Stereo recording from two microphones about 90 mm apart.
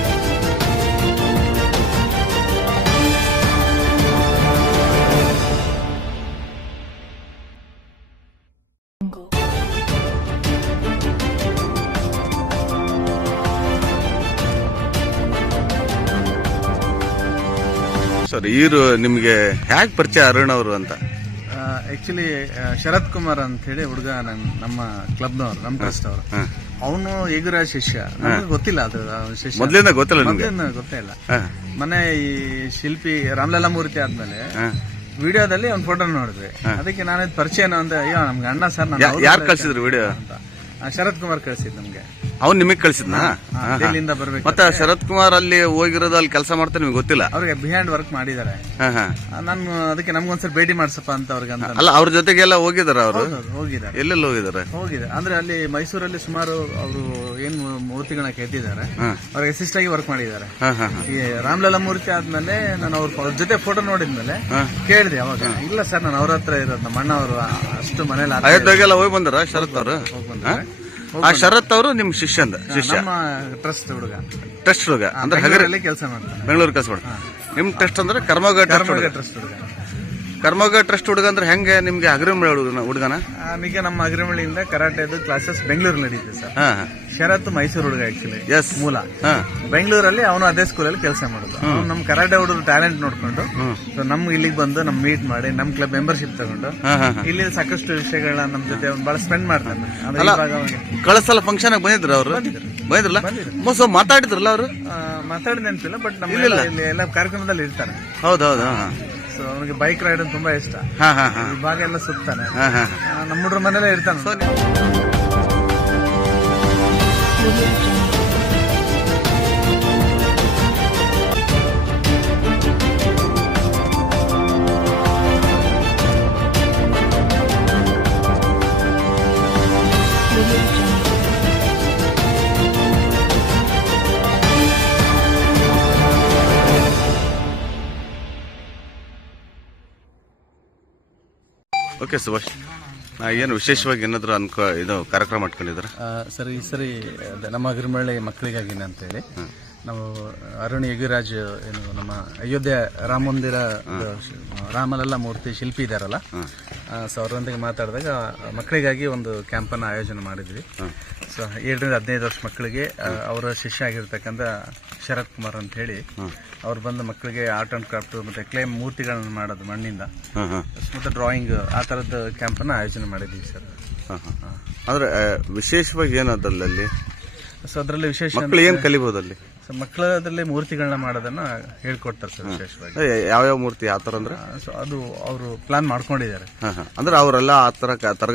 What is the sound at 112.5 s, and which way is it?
Speech, 5° right (ahead or behind).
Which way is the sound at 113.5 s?
35° right (ahead or behind).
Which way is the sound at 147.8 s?
45° right (ahead or behind).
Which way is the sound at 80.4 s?
5° right (ahead or behind).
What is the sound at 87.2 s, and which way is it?
Speech, 20° right (ahead or behind).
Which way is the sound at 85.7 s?
30° right (ahead or behind).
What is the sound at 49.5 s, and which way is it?
Speech, 35° right (ahead or behind).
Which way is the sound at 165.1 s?
5° right (ahead or behind).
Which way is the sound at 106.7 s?
25° right (ahead or behind).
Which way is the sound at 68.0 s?
20° right (ahead or behind).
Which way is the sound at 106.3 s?
Centre (ahead or behind).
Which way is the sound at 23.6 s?
25° right (ahead or behind).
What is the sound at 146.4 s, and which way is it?
Speech, 75° right (ahead or behind).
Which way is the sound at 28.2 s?
20° right (ahead or behind).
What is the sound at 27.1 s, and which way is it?
A man's voice, 30° right (ahead or behind).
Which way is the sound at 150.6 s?
15° right (ahead or behind).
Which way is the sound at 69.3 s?
Centre (ahead or behind).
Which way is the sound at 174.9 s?
25° right (ahead or behind).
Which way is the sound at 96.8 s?
10° right (ahead or behind).